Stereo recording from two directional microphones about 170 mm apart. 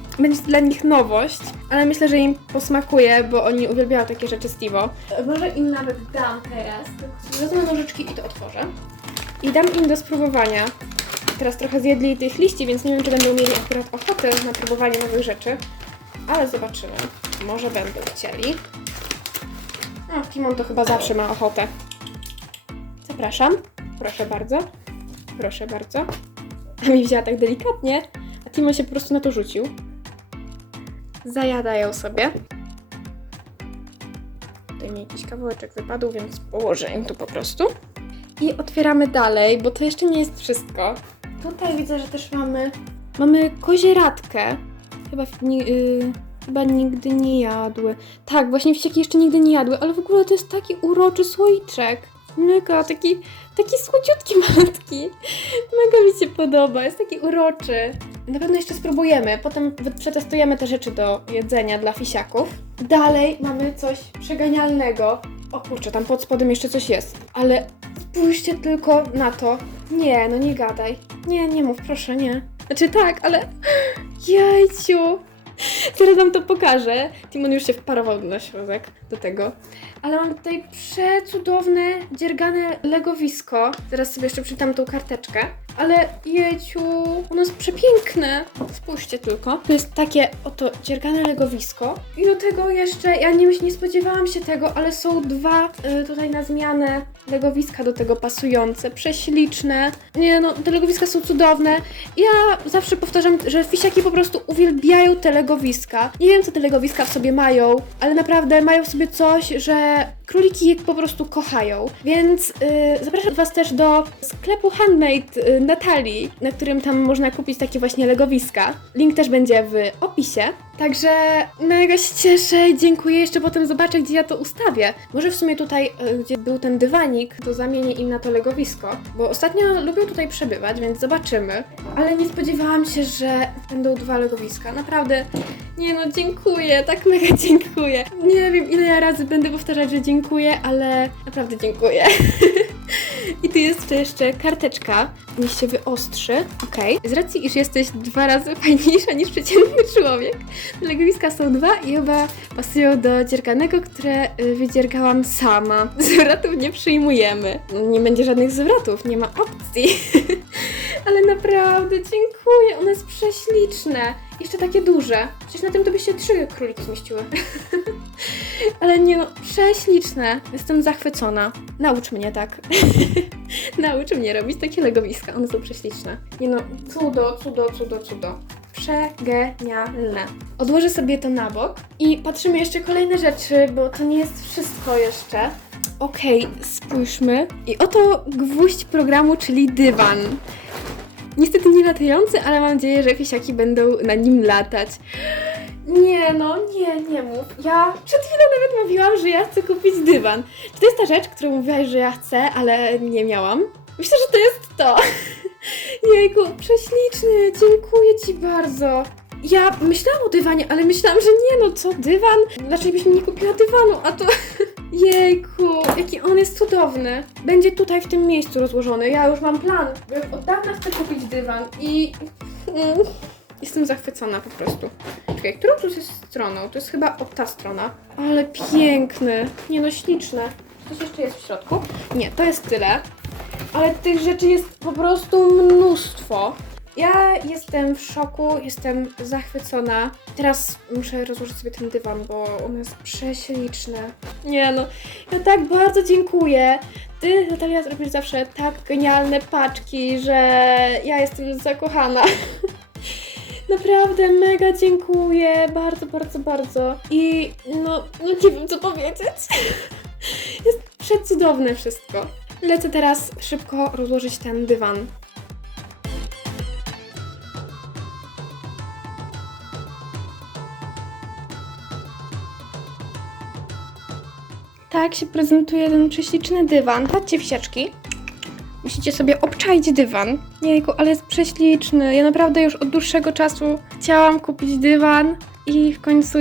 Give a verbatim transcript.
Będzie to dla nich nowość, ale myślę, że im posmakuje, bo oni uwielbiają takie rzeczy z Tivo. Może im nawet dam teraz. Wezmę nożyczki i to otworzę. I dam im do spróbowania. Teraz trochę zjedli tych liści, więc nie wiem, czy będą mieli akurat ochotę na próbowanie nowych rzeczy. Ale zobaczymy. Może będą chcieli. No, Timon to chyba zawsze ma ochotę. Zapraszam. Proszę bardzo. Proszę bardzo. A mi wzięła tak delikatnie, a Timon się po prostu na to rzucił. Zajadają sobie. Tutaj mi jakiś kawałeczek wypadł, więc położę im tu po prostu. I otwieramy dalej, bo to jeszcze nie jest wszystko. Tutaj widzę, że też mamy, mamy kozieradkę. Chyba, yy, chyba nigdy nie jadły. Tak, właśnie wścieki jeszcze nigdy nie jadły, ale w ogóle to jest taki uroczy słoiczek. Mega, taki, taki słodziutki malutki. Mega mi się podoba, jest taki uroczy. Na pewno jeszcze spróbujemy, potem przetestujemy te rzeczy do jedzenia dla fisiaków. Dalej mamy coś przeganialnego. O kurczę, tam pod spodem jeszcze coś jest, ale spójrzcie tylko na to. Nie, no nie gadaj. Nie, nie mów, proszę, nie. Znaczy tak, ale... Jajciu! Zaraz wam to pokażę. Timon już się wparował na środek do tego. Ale mam tutaj przecudowne, dziergane legowisko. Zaraz sobie jeszcze przeczytam tą karteczkę. Ale jejciu, ono jest przepiękne. Spójrzcie tylko. To jest takie oto dziergane legowisko. I do tego jeszcze, ja nie, nie spodziewałam się tego, ale są dwa y, tutaj na zmianę legowiska do tego pasujące. Prześliczne. Nie no, te legowiska są cudowne. Ja zawsze powtarzam, że fisiaki po prostu uwielbiają te legowiska. Nie wiem, co te legowiska w sobie mają, ale naprawdę mają w sobie coś, że króliki je po prostu kochają. Więc yy, zapraszam was też do sklepu Handmade yy, Natalii, na którym tam można kupić takie właśnie legowiska. Link też będzie w opisie. Także mega się cieszę, dziękuję. Jeszcze potem zobaczę, gdzie ja to ustawię. Może w sumie tutaj, yy, gdzie był ten dywanik, to zamienię im na to legowisko, bo ostatnio lubią tutaj przebywać, więc zobaczymy. Ale nie spodziewałam się, że będą dwa legowiska. Naprawdę, nie no, dziękuję, tak mega dziękuję. Nie wiem, ile ja razy będę powtarzać, że dziękuję, ale naprawdę dziękuję. I tu jest jeszcze karteczka, niech się wyostrzy. Okej. Okay. Z racji, iż jesteś dwa razy fajniejsza niż przeciętny człowiek, legowiska są dwa i oba pasują do dzierganego, które wydziergałam sama. Zwrotów nie przyjmujemy. No, nie będzie żadnych zwrotów, nie ma opcji. Ale naprawdę dziękuję, one jest prześliczne. Jeszcze takie duże. Przecież na tym to by się trzy króliki zmieściły. Ale nie no, prześliczne. Jestem zachwycona. Naucz mnie tak. Naucz mnie robić takie legowiska. One są prześliczne. Nie no, cudo, cudo, cudo, cudo. Przegenialne. Odłożę sobie to na bok i patrzymy jeszcze kolejne rzeczy, bo to nie jest wszystko jeszcze. Okej, okay, spójrzmy. I oto gwóźdź programu, czyli dywan. Niestety nie latający, ale mam nadzieję, że fisiaki będą na nim latać. Nie no, nie, nie mów. Ja przed chwilą nawet mówiłam, że ja chcę kupić dywan. Czy to jest ta rzecz, którą mówiłaś, że ja chcę, ale nie miałam? Myślę, że to jest to. Jejku, prześliczny, dziękuję ci bardzo. Ja myślałam o dywanie, ale myślałam, że nie no, co, dywan? Dlaczego byś mi nie kupiła dywanu, a to... Jejku, jaki on jest cudowny. Będzie tutaj w tym miejscu rozłożony. Ja już mam plan. Od dawna chcę kupić dywan i... Mm, jestem zachwycona po prostu. Czekaj, którą tu jest stroną? To jest chyba od ta strona. Ale piękny. Nie no, śliczne. Coś jeszcze jest w środku? Nie, to jest tyle. Ale tych rzeczy jest po prostu mnóstwo. Ja jestem w szoku, jestem zachwycona. Teraz muszę rozłożyć sobie ten dywan, bo on jest prześliczny. Nie no, ja tak bardzo dziękuję. Ty, Natalia, robisz zawsze tak genialne paczki, że ja jestem zakochana. Naprawdę mega dziękuję, bardzo, bardzo, bardzo. I no, no nie wiem co powiedzieć. Jest przecudowne wszystko. Lecę teraz szybko rozłożyć ten dywan. Tak się prezentuje ten prześliczny dywan. Patrzcie, wsiaczki. Musicie sobie obczaić dywan. Jejku, ale jest prześliczny. Ja naprawdę już od dłuższego czasu chciałam kupić dywan i w końcu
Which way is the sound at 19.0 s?
45° left (ahead or behind).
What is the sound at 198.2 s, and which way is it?
A woman's voice, 50° left (ahead or behind).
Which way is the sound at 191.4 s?
50° left (ahead or behind).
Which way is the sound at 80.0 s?
55° left (ahead or behind).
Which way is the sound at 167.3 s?
60° left (ahead or behind).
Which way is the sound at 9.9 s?
45° left (ahead or behind).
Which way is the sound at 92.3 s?
60° left (ahead or behind).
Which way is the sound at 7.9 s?
50° left (ahead or behind).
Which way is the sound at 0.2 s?
45° left (ahead or behind).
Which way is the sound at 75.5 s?
35° left (ahead or behind).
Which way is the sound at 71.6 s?
50° left (ahead or behind).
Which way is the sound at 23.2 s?
40° left (ahead or behind).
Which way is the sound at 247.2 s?
40° left (ahead or behind).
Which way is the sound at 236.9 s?
55° left (ahead or behind).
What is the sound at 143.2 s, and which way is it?
Speech, 50° left (ahead or behind).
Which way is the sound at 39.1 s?
25° left (ahead or behind).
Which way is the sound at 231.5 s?
30° left (ahead or behind).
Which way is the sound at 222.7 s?
50° left (ahead or behind).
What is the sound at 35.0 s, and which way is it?
A woman's voice, 20° right (ahead or behind).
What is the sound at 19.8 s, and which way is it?
Speech, 50° left (ahead or behind).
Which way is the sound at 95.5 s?
55° left (ahead or behind).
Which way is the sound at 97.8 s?
55° left (ahead or behind).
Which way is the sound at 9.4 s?
40° left (ahead or behind).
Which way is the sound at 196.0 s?
55° left (ahead or behind).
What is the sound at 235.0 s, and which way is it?
A child's voice, 25° left (ahead or behind).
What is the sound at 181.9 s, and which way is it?
Speech, 30° left (ahead or behind).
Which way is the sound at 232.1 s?
45° left (ahead or behind).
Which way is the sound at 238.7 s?
50° left (ahead or behind).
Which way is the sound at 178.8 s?
55° left (ahead or behind).